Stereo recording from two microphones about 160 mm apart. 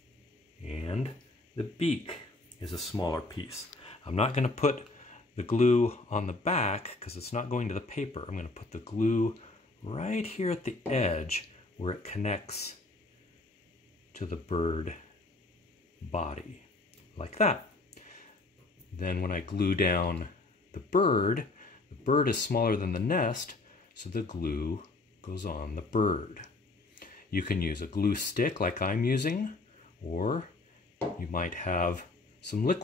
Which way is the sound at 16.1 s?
45° left (ahead or behind).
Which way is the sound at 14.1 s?
40° left (ahead or behind).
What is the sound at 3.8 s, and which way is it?
Speech, 35° left (ahead or behind).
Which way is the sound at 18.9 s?
60° left (ahead or behind).